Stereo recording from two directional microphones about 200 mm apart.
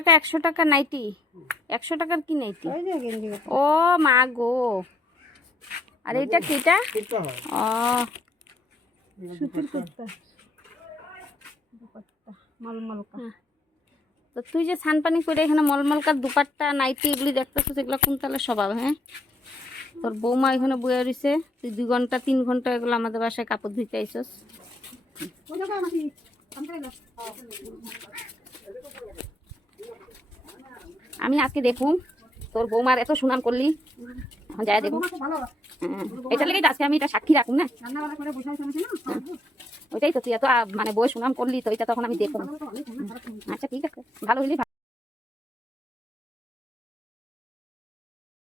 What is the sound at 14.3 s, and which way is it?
Speech, 5° left (ahead or behind).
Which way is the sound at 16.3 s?
Centre (ahead or behind).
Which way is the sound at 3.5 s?
10° right (ahead or behind).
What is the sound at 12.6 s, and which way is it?
Speech, 25° right (ahead or behind).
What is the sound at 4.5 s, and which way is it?
Speech, 5° right (ahead or behind).